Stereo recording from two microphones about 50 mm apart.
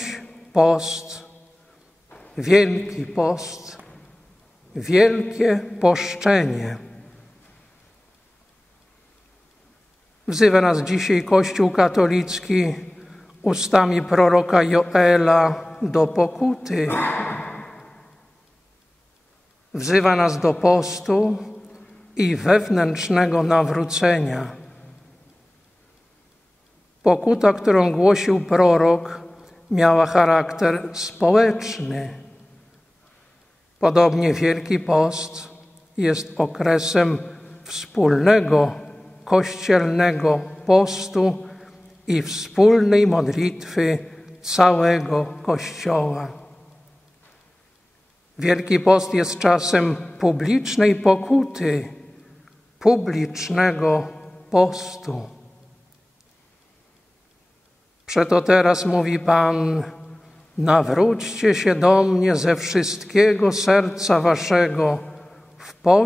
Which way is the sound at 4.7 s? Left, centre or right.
Centre.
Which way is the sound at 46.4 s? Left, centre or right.
Centre.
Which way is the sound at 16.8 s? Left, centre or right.
Left.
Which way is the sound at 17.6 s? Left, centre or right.
Centre.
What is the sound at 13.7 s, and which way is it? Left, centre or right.
A man's voice, centre.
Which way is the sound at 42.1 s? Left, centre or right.
Centre.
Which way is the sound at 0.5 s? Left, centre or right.
Centre.